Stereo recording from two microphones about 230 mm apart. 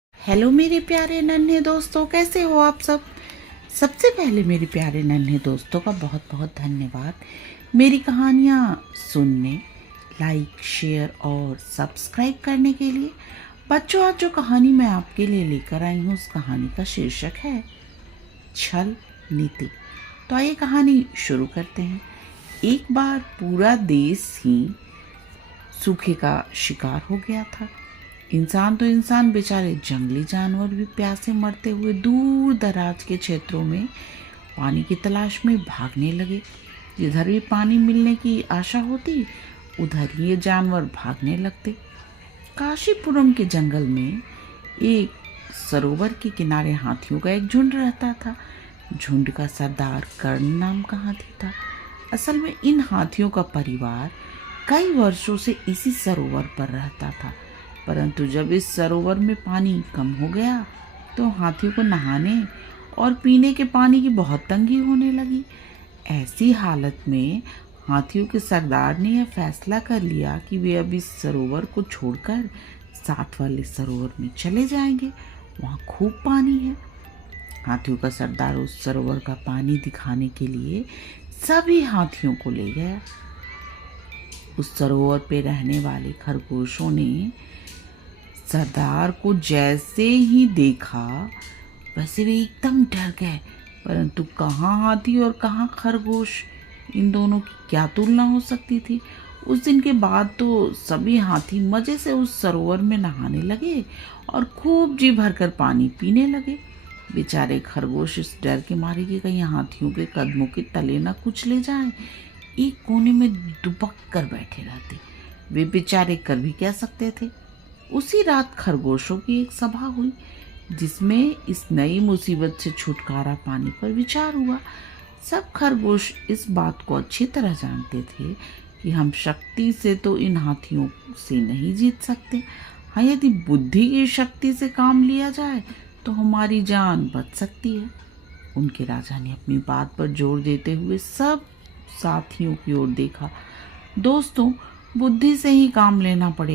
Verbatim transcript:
Hello मेरे प्यारे नन्हे दोस्तों, कैसे हो आप सब। सबसे पहले मेरे प्यारे नन्हे दोस्तों का बहुत बहुत धन्यवाद मेरी कहानियाँ सुनने, लाइक, शेयर और सब्सक्राइब करने के लिए। बच्चों, आज जो कहानी मैं आपके लिए लेकर आई हूँ उस कहानी का शीर्षक है छल नीति। तो आइए कहानी शुरू करते हैं। एक बार पूरा देश ही सूखे का शिकार हो गया था। इंसान तो इंसान, बेचारे जंगली जानवर भी प्यासे मरते हुए दूर दराज के क्षेत्रों में पानी की तलाश में भागने लगे। जिधर भी पानी मिलने की आशा होती उधर ही ये जानवर भागने लगते। काशीपुरम के जंगल में एक सरोवर के किनारे हाथियों का एक झुंड रहता था। झुंड का सरदार कर्ण नाम का हाथी था। असल में इन हाथियों का परिवार कई वर्षों से इसी सरोवर पर रहता था, परंतु जब इस सरोवर में पानी कम हो गया तो हाथियों को नहाने और पीने के पानी की बहुत तंगी होने लगी। ऐसी हालत में हाथियों के सरदार ने यह फैसला कर लिया कि वे अब इस सरोवर को छोड़कर साथ वाले सरोवर में चले जाएंगे, वहाँ खूब पानी है। हाथियों का सरदार उस सरोवर का पानी दिखाने के लिए सभी हाथियों को ले गया। उस सरोवर पे रहने वाले खरगोशों ने सरदार को जैसे ही देखा वैसे वे एकदम डर गए, परंतु कहाँ हाथी और कहाँ खरगोश, इन दोनों की क्या तुलना हो सकती थी। उस दिन के बाद तो सभी हाथी मज़े से उस सरोवर में नहाने लगे और खूब जी भरकर पानी पीने लगे। बेचारे खरगोश इस डर के मारे कि कहीं हाथियों के कदमों के तले न कुछ ले जाए, एक कोने में दुबक कर बैठे रहते। वे बेचारे कर भी क्या सकते थे। उसी रात खरगोशों की एक सभा हुई जिसमें इस नई मुसीबत से छुटकारा पाने पर विचार हुआ। सब खरगोश इस बात को अच्छी तरह जानते थे कि हम शक्ति से तो इन हाथियों से नहीं जीत सकते। हाँ, यदि बुद्धि की शक्ति से काम लिया जाए तो हमारी जान बच सकती है। उनके राजा ने अपनी बात पर जोर देते हुए सब साथियों की ओर देखा। दोस्तों, बुद्धि से ही काम लेना पड़ेगा।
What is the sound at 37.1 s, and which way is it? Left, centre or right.
Speech, right.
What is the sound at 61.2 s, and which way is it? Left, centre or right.
Speech, right.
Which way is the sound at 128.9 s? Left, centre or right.
Right.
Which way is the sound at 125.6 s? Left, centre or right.
Right.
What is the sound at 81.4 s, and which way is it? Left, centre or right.
Speech, right.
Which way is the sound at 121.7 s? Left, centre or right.
Right.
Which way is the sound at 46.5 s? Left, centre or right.
Right.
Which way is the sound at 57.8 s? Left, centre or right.
Right.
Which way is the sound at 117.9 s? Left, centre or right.
Right.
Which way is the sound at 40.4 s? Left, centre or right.
Right.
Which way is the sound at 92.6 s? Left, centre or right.
Right.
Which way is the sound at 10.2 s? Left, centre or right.
Right.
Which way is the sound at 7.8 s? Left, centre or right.
Right.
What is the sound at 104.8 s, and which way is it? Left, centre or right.
Speech, right.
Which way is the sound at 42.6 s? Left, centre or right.
Right.